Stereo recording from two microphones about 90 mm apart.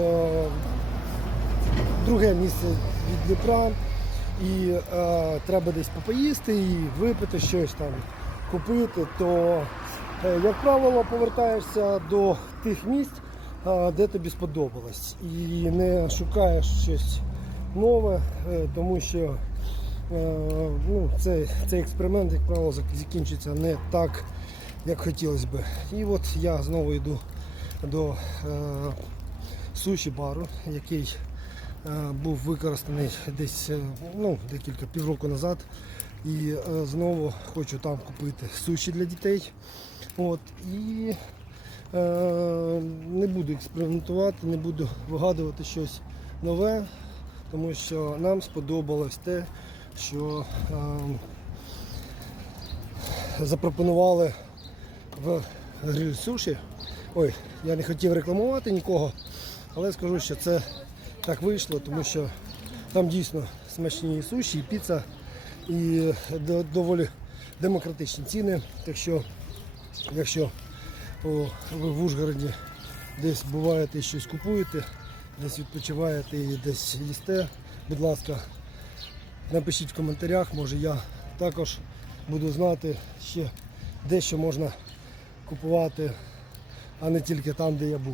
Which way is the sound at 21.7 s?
45° right (ahead or behind).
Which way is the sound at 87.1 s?
70° right (ahead or behind).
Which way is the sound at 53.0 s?
55° right (ahead or behind).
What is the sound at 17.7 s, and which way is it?
Speech, 35° right (ahead or behind).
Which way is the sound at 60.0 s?
40° right (ahead or behind).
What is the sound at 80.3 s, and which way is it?
Speech, 55° right (ahead or behind).